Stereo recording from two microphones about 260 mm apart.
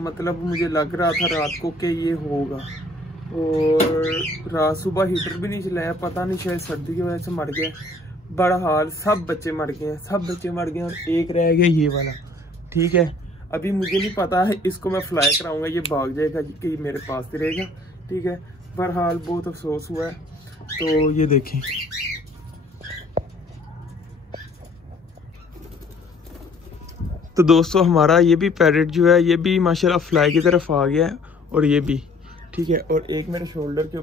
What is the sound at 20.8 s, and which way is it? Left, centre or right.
Speech, left.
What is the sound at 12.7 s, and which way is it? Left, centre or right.
Speech, centre.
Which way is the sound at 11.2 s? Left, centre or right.
Left.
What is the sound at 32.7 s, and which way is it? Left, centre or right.
Speech, right.